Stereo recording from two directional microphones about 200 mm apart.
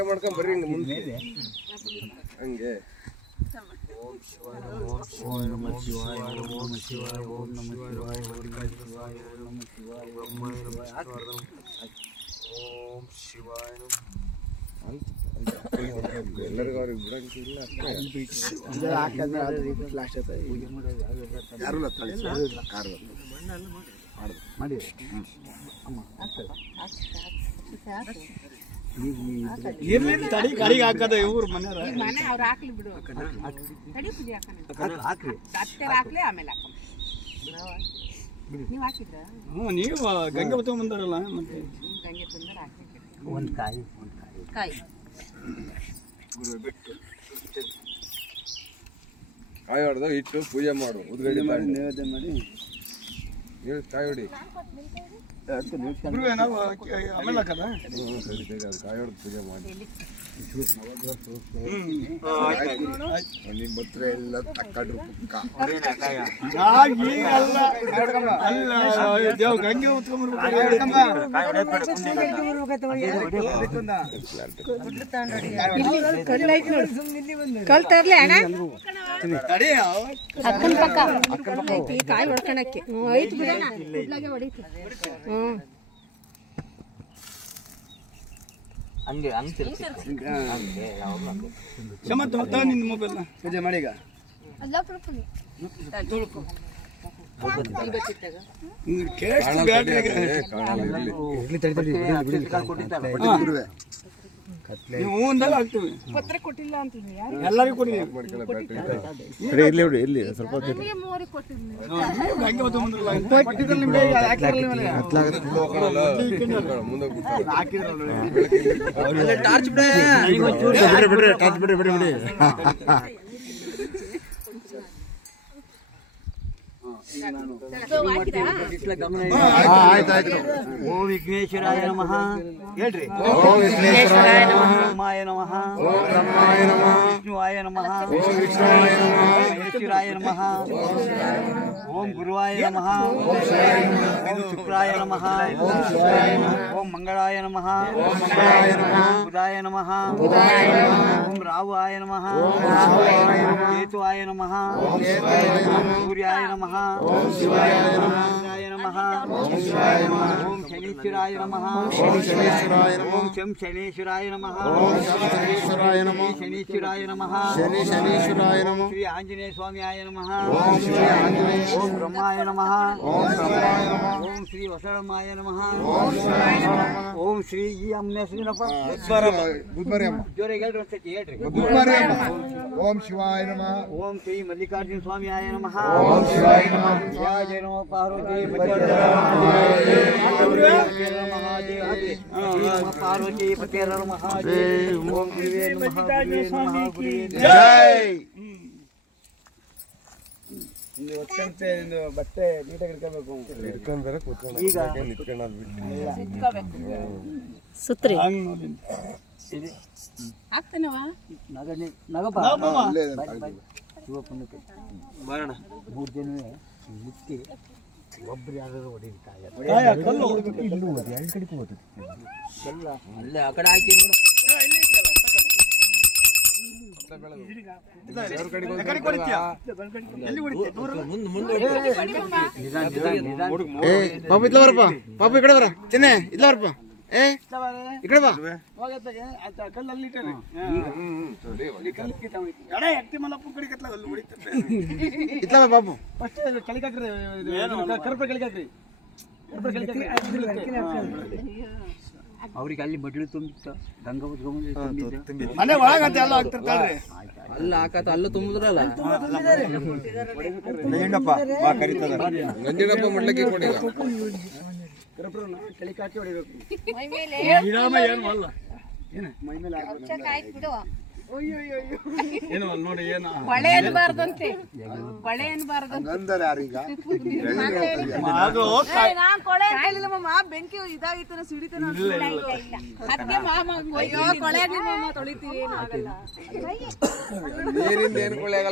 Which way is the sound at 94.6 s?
25° left (ahead or behind).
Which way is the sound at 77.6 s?
55° right (ahead or behind).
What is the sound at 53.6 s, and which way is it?
Speech, 55° right (ahead or behind).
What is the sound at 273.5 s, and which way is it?
Speech, centre (ahead or behind).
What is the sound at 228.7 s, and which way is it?
A man's voice, 20° right (ahead or behind).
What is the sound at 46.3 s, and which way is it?
Speech, 50° left (ahead or behind).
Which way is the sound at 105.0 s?
25° right (ahead or behind).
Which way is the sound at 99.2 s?
40° right (ahead or behind).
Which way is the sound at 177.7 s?
30° right (ahead or behind).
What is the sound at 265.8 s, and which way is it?
A man's voice, 60° right (ahead or behind).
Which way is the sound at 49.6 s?
45° right (ahead or behind).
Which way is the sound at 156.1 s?
Centre (ahead or behind).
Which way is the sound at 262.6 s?
60° right (ahead or behind).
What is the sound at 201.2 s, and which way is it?
Speech, 35° right (ahead or behind).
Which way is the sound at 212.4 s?
35° right (ahead or behind).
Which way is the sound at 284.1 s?
20° right (ahead or behind).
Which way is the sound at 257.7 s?
55° left (ahead or behind).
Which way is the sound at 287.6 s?
15° right (ahead or behind).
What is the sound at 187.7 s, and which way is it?
Speech, 25° right (ahead or behind).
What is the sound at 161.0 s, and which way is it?
Speech, 10° left (ahead or behind).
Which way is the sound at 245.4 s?
60° left (ahead or behind).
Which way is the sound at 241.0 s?
40° right (ahead or behind).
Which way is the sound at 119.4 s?
60° left (ahead or behind).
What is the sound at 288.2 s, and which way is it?
Speech, 25° right (ahead or behind).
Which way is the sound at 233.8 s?
60° left (ahead or behind).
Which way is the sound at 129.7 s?
45° left (ahead or behind).